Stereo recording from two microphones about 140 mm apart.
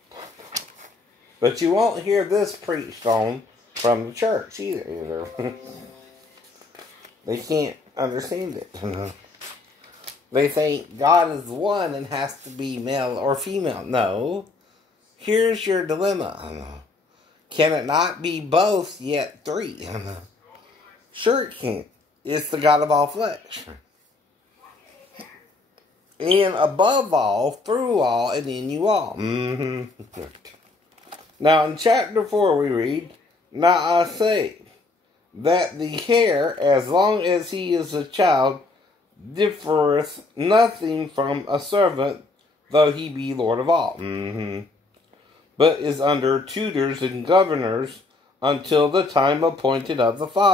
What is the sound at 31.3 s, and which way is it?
Speech, 30° right (ahead or behind).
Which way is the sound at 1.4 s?
25° right (ahead or behind).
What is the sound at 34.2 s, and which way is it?
Speech, 30° right (ahead or behind).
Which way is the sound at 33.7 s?
30° right (ahead or behind).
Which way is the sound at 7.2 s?
25° right (ahead or behind).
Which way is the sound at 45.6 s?
30° right (ahead or behind).